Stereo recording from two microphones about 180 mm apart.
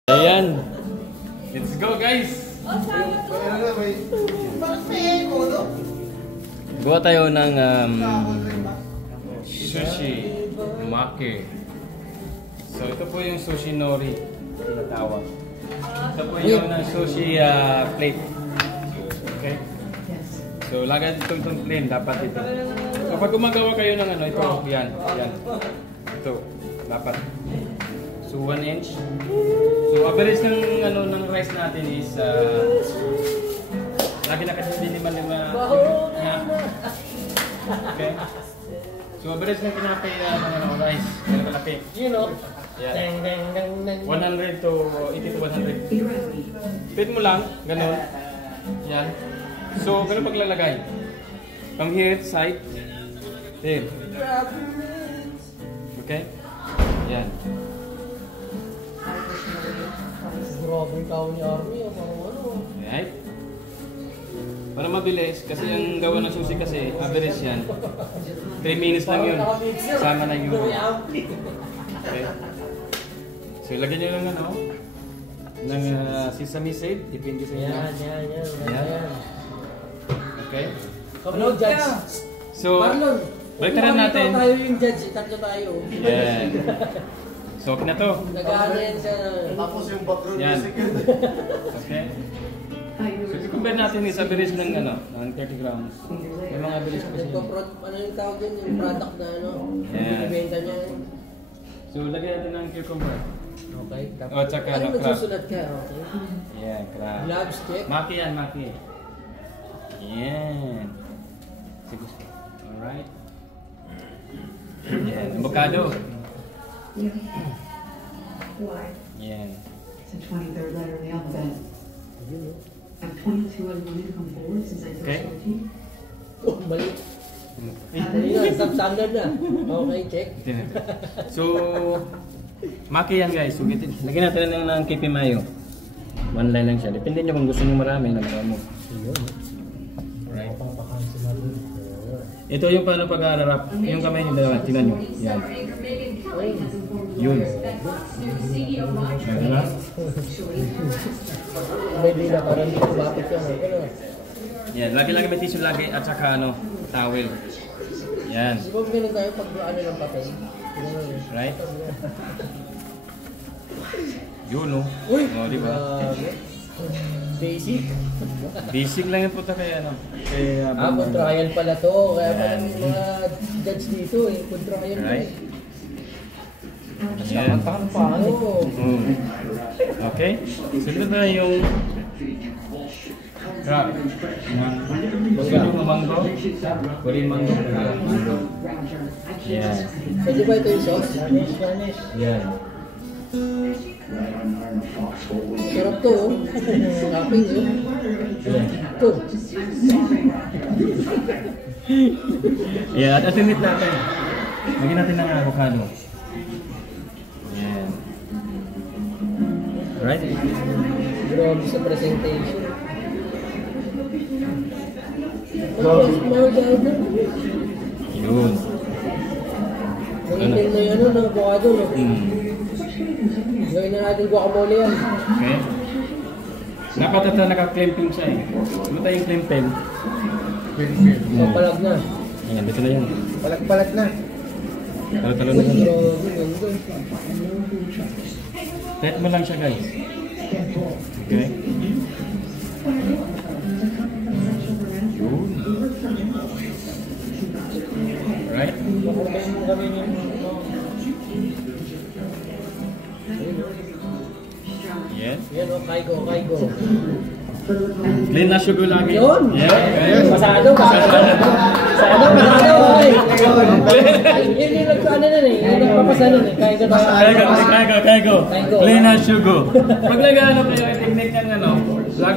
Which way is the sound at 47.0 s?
50° left (ahead or behind).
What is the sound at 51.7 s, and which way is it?
A man's voice, 45° left (ahead or behind).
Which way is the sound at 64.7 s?
45° left (ahead or behind).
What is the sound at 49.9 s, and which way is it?
A man's voice, 50° left (ahead or behind).